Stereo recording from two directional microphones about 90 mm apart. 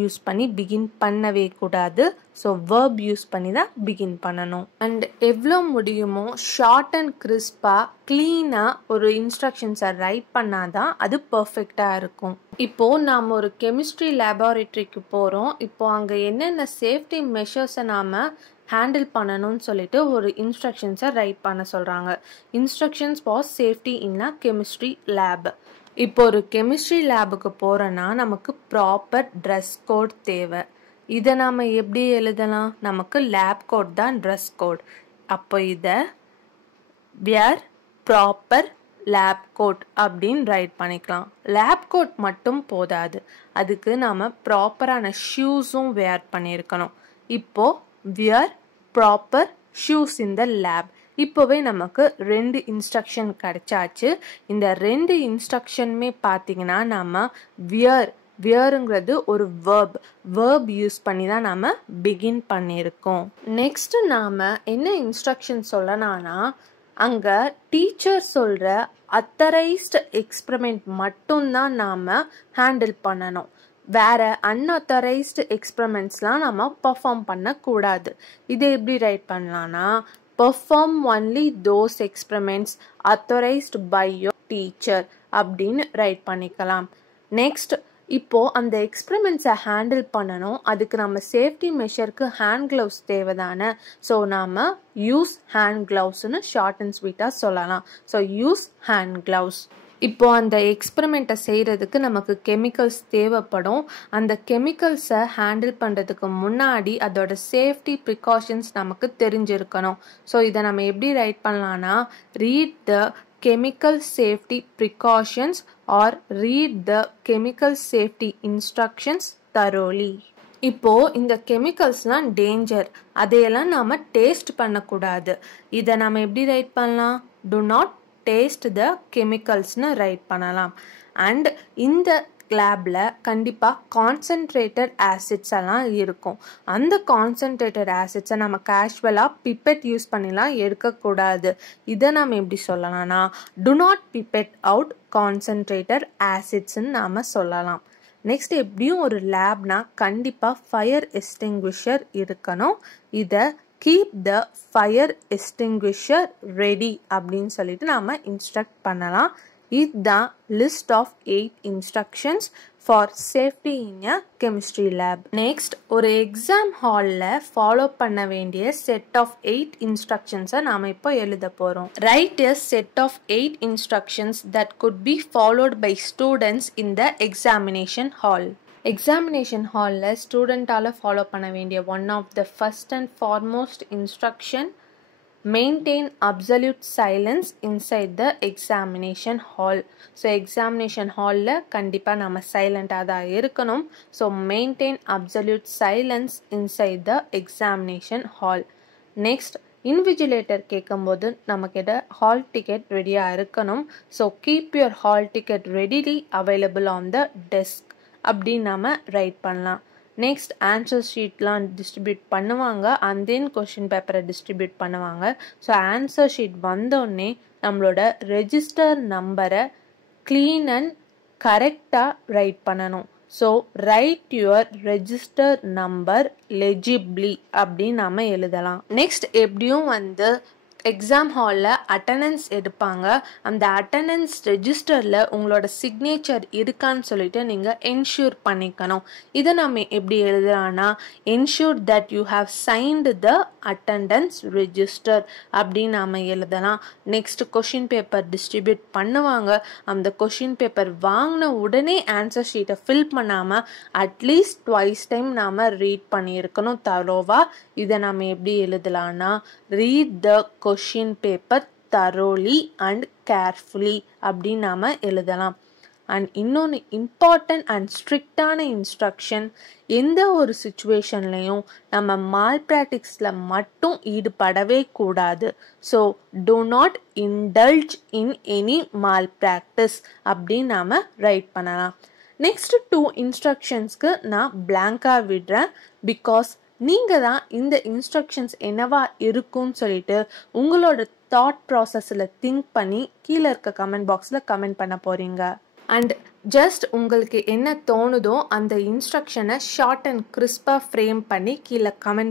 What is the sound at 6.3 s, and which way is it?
A woman's voice, 35° left (ahead or behind).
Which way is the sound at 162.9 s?
35° left (ahead or behind).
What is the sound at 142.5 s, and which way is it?
A woman's voice, 65° left (ahead or behind).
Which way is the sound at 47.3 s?
35° left (ahead or behind).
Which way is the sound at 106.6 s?
60° left (ahead or behind).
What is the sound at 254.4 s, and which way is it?
A woman's voice, 40° left (ahead or behind).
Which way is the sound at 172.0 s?
65° left (ahead or behind).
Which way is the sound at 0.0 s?
40° left (ahead or behind).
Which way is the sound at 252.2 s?
30° left (ahead or behind).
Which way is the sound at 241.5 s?
55° left (ahead or behind).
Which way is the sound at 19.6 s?
65° left (ahead or behind).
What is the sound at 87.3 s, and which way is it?
A woman's voice, 50° left (ahead or behind).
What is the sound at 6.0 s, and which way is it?
Speech, 20° left (ahead or behind).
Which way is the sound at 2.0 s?
35° left (ahead or behind).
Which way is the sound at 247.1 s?
55° left (ahead or behind).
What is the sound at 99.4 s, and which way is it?
A woman's voice, 50° left (ahead or behind).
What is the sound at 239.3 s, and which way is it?
A woman's voice, 60° left (ahead or behind).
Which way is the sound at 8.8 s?
30° left (ahead or behind).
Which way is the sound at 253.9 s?
55° left (ahead or behind).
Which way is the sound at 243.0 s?
60° left (ahead or behind).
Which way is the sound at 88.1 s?
35° left (ahead or behind).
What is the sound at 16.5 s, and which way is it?
A woman's voice, 50° left (ahead or behind).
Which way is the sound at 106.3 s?
30° left (ahead or behind).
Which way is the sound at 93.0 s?
35° left (ahead or behind).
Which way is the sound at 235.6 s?
60° left (ahead or behind).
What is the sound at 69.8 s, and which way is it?
A woman's voice, 20° left (ahead or behind).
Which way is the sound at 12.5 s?
80° left.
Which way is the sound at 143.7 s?
30° left (ahead or behind).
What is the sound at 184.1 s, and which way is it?
Speech, 70° left (ahead or behind).